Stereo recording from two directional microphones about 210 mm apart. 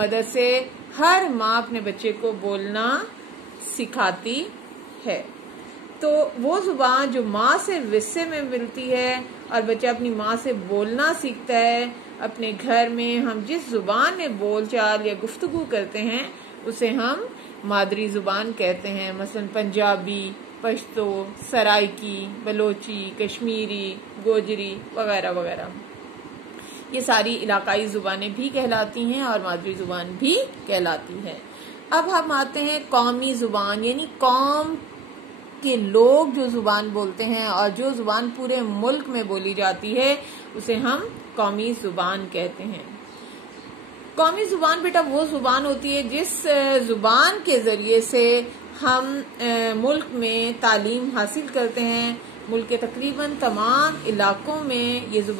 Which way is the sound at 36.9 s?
15° right (ahead or behind).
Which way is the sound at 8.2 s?
5° right (ahead or behind).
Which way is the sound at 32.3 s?
10° right (ahead or behind).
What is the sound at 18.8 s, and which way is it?
Speech, 10° right (ahead or behind).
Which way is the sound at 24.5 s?
5° right (ahead or behind).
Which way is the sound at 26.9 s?
10° right (ahead or behind).